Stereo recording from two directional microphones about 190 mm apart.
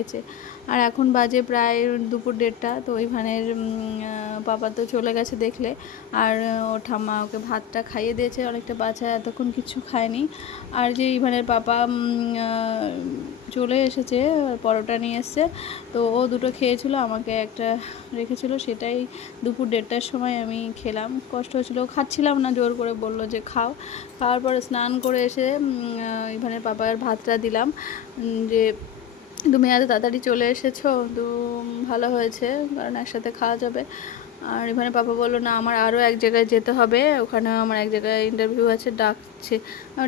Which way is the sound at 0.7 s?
45° left (ahead or behind).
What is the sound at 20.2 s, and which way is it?
Speech, 35° left (ahead or behind).